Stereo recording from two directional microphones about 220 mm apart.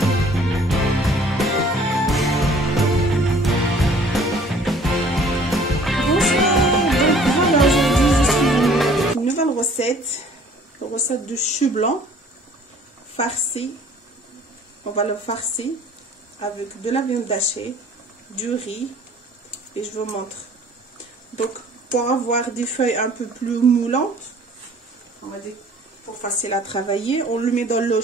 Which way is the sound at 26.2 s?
30° left (ahead or behind).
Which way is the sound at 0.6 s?
Centre (ahead or behind).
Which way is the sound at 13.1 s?
25° left (ahead or behind).